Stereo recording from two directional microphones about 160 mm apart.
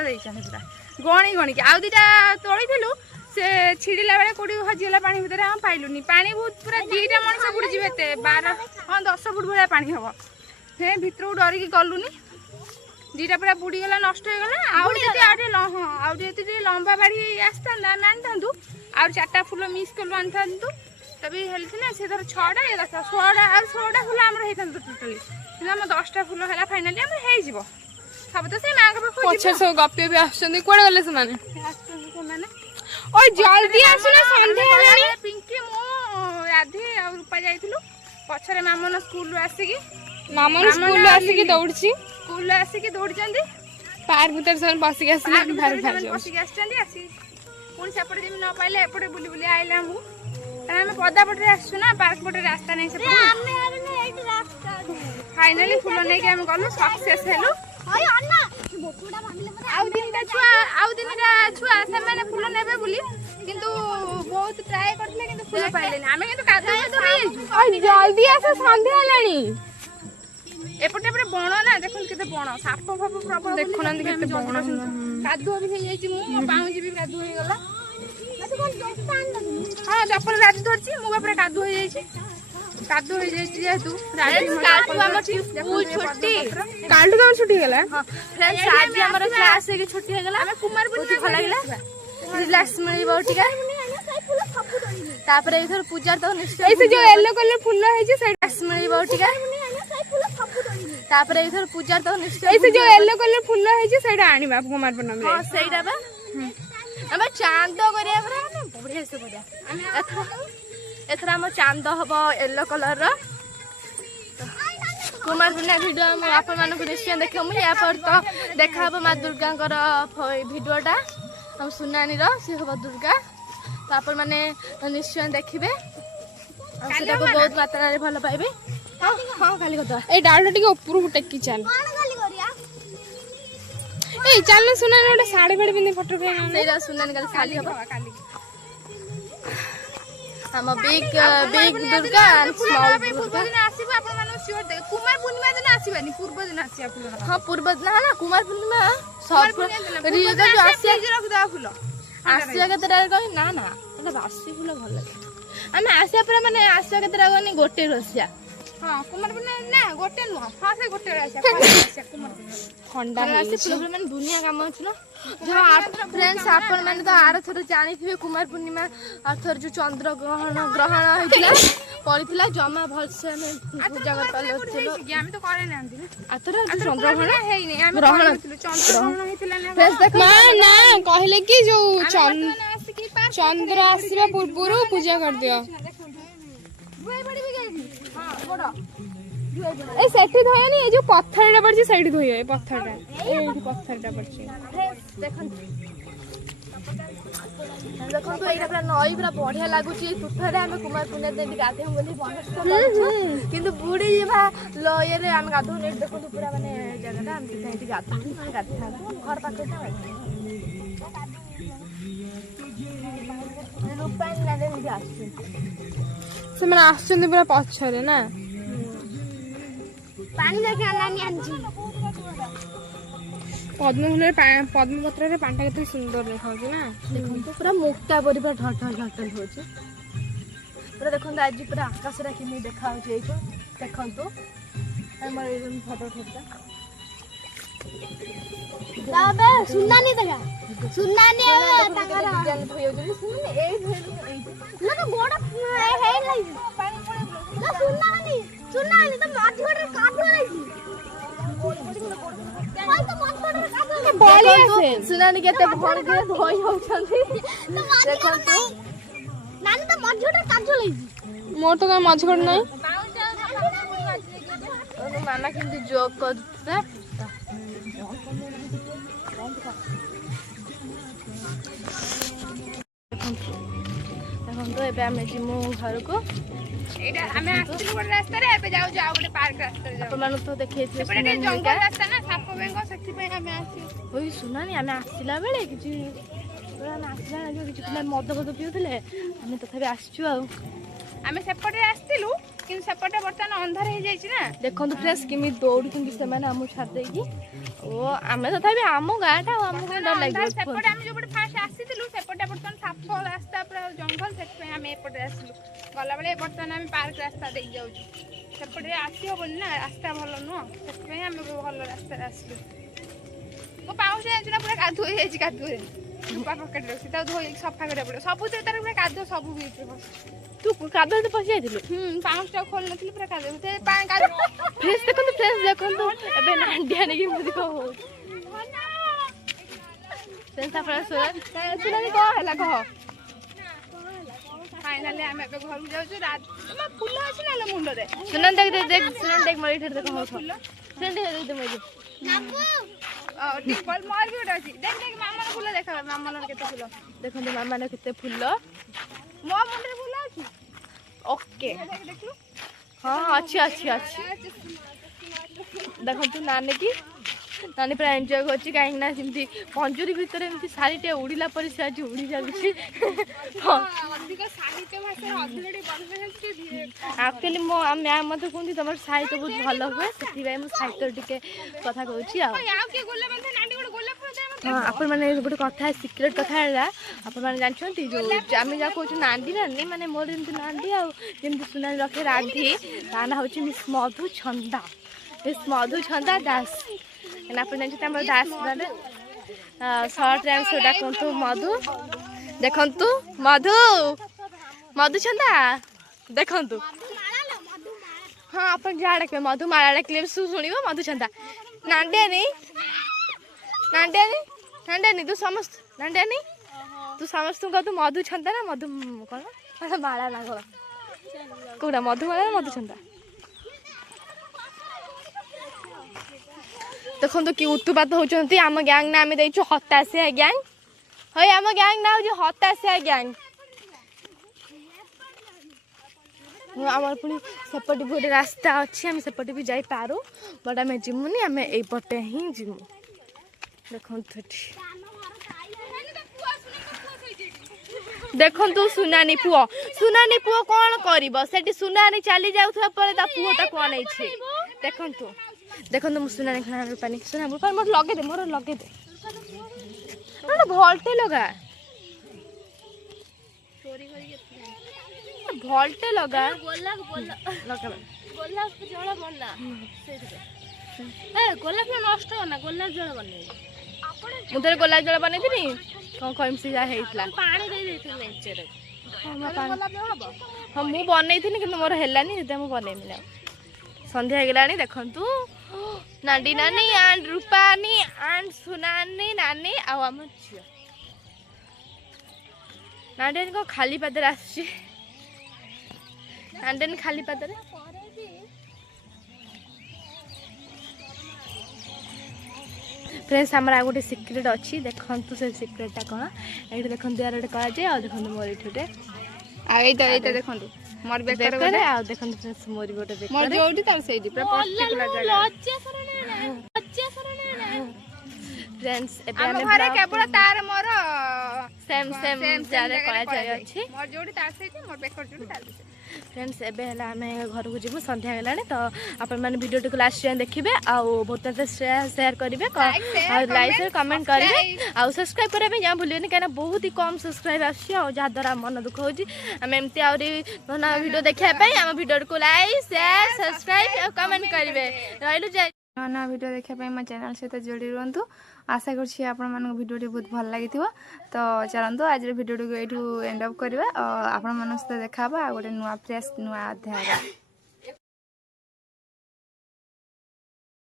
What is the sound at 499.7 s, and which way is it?
A woman's voice, 45° right (ahead or behind).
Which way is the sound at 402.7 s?
80° right.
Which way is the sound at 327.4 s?
15° left (ahead or behind).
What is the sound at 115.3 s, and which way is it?
A woman's voice, 15° left (ahead or behind).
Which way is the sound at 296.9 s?
10° left (ahead or behind).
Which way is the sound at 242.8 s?
30° right (ahead or behind).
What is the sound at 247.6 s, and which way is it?
A woman's voice, 15° right (ahead or behind).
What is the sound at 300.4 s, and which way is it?
Speech, 10° right (ahead or behind).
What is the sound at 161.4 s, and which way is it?
Speech, 25° right (ahead or behind).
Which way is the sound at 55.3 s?
15° left (ahead or behind).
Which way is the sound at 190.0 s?
30° right (ahead or behind).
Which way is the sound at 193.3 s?
30° right (ahead or behind).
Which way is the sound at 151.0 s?
5° left (ahead or behind).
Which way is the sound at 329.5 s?
30° right (ahead or behind).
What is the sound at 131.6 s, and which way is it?
Children playing, 20° left (ahead or behind).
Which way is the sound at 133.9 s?
30° right (ahead or behind).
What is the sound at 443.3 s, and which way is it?
A woman's voice, 45° right (ahead or behind).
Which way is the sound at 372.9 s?
30° right (ahead or behind).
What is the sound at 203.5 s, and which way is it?
Speech, 10° right (ahead or behind).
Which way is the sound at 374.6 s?
Centre (ahead or behind).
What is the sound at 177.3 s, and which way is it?
Speech, 15° left (ahead or behind).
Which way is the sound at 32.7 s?
35° right (ahead or behind).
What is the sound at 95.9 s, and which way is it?
Speech, 20° left (ahead or behind).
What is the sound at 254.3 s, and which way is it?
A child's voice, 55° right (ahead or behind).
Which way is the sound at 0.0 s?
10° left (ahead or behind).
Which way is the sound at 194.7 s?
50° right (ahead or behind).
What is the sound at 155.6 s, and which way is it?
A woman's voice, 60° left (ahead or behind).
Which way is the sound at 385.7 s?
15° left (ahead or behind).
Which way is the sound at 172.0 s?
25° left (ahead or behind).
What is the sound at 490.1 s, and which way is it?
Music, 80° right.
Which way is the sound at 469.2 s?
25° left (ahead or behind).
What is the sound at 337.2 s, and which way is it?
Speech, 15° right (ahead or behind).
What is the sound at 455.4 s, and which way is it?
Speech, 20° left (ahead or behind).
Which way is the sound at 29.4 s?
40° right (ahead or behind).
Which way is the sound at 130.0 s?
30° right (ahead or behind).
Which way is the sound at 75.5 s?
35° right (ahead or behind).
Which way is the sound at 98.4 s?
15° left (ahead or behind).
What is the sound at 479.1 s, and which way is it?
A woman's voice, 5° right (ahead or behind).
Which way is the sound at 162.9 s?
25° right (ahead or behind).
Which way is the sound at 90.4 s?
5° right (ahead or behind).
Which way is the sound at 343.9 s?
15° right (ahead or behind).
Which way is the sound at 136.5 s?
20° left (ahead or behind).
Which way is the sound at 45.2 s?
10° left (ahead or behind).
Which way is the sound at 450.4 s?
10° left (ahead or behind).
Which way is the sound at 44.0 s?
35° right (ahead or behind).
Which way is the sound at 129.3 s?
40° left (ahead or behind).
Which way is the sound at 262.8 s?
25° left (ahead or behind).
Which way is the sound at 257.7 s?
30° right (ahead or behind).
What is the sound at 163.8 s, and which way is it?
Speech, 40° left (ahead or behind).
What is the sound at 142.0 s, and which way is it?
A woman's voice, 25° left (ahead or behind).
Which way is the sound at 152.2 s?
15° left (ahead or behind).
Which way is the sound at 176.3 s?
45° left (ahead or behind).